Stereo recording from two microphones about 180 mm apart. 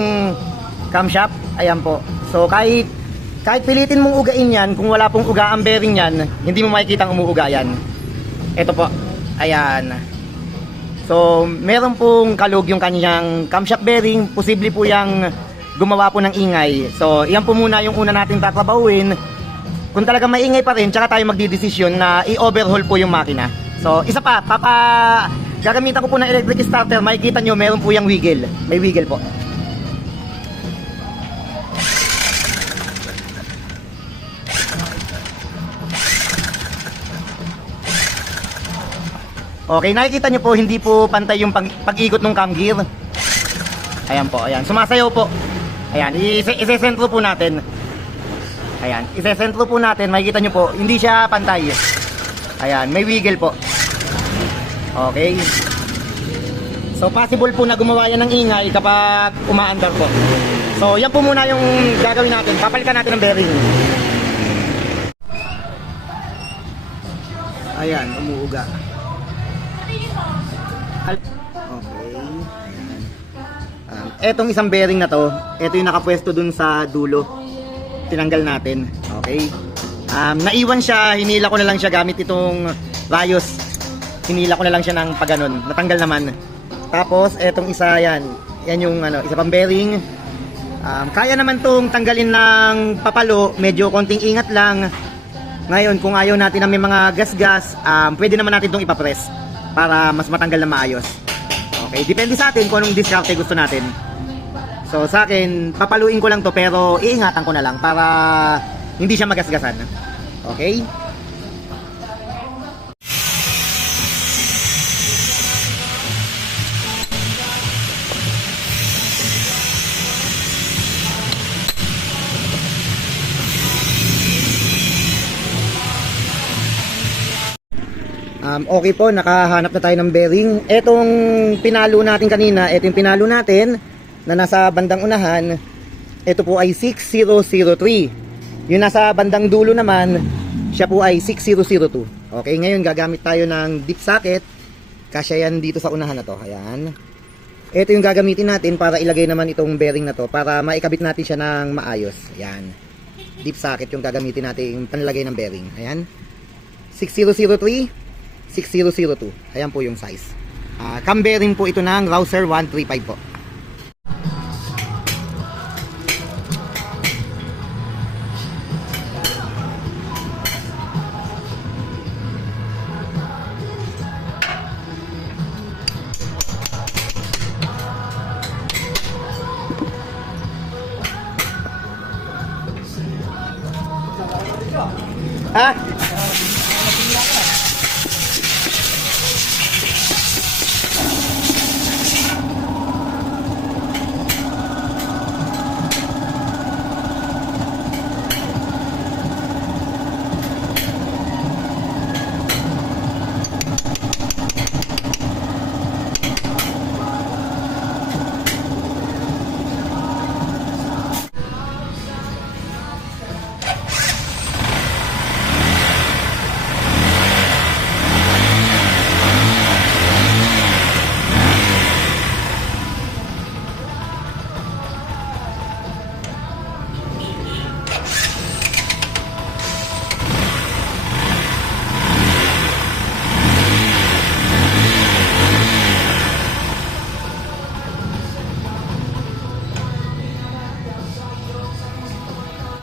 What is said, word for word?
camshaft. Ayan po. So kahit kahit pilitin mong ugain yan, kung wala pong uga ang bearing yan, hindi mo makikita ang umuuga yan. Ito po. Ayan. So meron pong kalug yung kanyang camshaft bearing. Posible po yung gumawa po ng ingay. So yan po muna yung una natin tatrabahuin. Kung talaga maingay pa rin, tsaka tayo magdidesisyon na i-overhaul po yung makina. So isa pa, papa gagamitan ko po ng electric starter. Makikita nyo meron po yung wiggle. May wiggle po. Okay, nakikita nyo po, hindi po pantay yung pag-ikot ng cam gear. Ayan po, ayan. Sumasayaw po. Ayan, isesentro po natin. Ayan, isesentro po natin. Makikita nyo po, hindi siya pantay. Ayan, may wiggle po. Okay. So, possible po na gumawa yan ng ingay kapag umaandar po. So, yan po muna yung gagawin natin. Papalitan natin ng bearing. Ayan, umuuga. Okay. Um, etong isang bearing na to, ito yung nakapwesto dun sa dulo. Tinanggal natin. Okay. Um, naiwan siya, hinila ko na lang siya gamit itong rayos. Hinila ko na lang siya ng paganon. Natanggal naman. Tapos, etong isa yan. Yan yung ano, isa pang bearing. Um, kaya naman tong tanggalin ng papalo. Medyo konting ingat lang. Ngayon, kung ayaw natin na may mga gas-gas, um, pwede naman natin itong ipapress para mas matanggal na maayos. Okay, depende sa atin kung anong diskarte gusto natin. So sa akin, papaluin ko lang to pero iingatan ko na lang para hindi siya magasgasan. Okay? Um, okay po, nakahanap na tayo ng bearing. Etong pinalo natin kanina, ito yung pinalo natin na nasa bandang unahan. Ito po ay six zero zero three. Yung nasa bandang dulo naman, siya po ay six zero zero two. Okay, ngayon gagamit tayo ng deep socket. Kasya yan dito sa unahan na to. Ayan. Ito yung gagamitin natin para ilagay naman itong bearing na to para maikabit natin siya ng maayos. Ayan. Deep socket yung gagamitin natin panlagay ng bearing. Ayan. six zero zero three. six zero zero two. Ayan po yung size. Uh, cam bearing po ito ng Rouser one thirty-five po. Ah!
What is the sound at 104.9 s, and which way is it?
A man's voice, 5° left (ahead or behind).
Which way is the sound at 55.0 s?
5° left (ahead or behind).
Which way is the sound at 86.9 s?
20° left (ahead or behind).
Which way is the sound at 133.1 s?
15° left (ahead or behind).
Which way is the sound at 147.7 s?
10° left (ahead or behind).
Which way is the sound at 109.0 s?
5° left (ahead or behind).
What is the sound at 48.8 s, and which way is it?
Speech, 5° left (ahead or behind).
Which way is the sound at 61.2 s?
15° left (ahead or behind).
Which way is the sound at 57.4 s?
25° left (ahead or behind).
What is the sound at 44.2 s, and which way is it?
Speech, centre (ahead or behind).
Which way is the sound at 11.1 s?
5° left (ahead or behind).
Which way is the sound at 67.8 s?
Centre (ahead or behind).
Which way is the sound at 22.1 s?
Centre (ahead or behind).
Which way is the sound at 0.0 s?
5° right (ahead or behind).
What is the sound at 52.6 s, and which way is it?
Speech, 5° left (ahead or behind).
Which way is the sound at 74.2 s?
Centre (ahead or behind).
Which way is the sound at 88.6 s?
5° left (ahead or behind).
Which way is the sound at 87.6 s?
5° left (ahead or behind).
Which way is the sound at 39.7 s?
5° right (ahead or behind).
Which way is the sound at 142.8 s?
10° right (ahead or behind).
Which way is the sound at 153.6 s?
5° right (ahead or behind).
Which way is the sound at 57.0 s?
40° left (ahead or behind).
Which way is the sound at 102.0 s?
10° left (ahead or behind).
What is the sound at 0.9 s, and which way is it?
Speech, 10° right (ahead or behind).